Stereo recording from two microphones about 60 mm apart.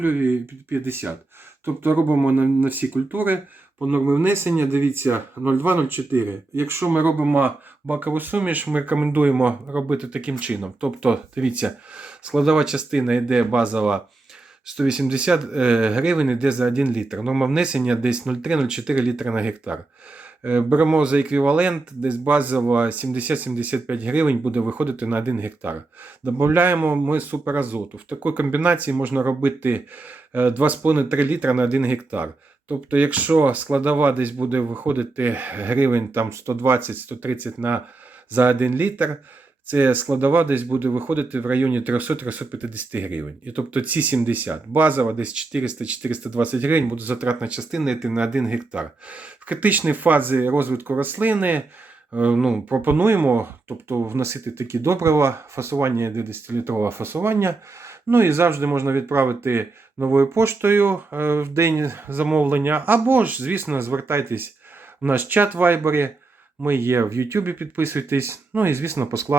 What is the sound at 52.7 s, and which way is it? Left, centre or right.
Speech, right.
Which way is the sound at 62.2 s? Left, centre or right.
Centre.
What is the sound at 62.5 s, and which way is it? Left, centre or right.
Speech, right.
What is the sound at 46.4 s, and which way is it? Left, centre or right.
Speech, right.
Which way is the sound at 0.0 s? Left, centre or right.
Right.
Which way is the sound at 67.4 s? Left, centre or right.
Right.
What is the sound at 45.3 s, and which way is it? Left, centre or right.
Speech, centre.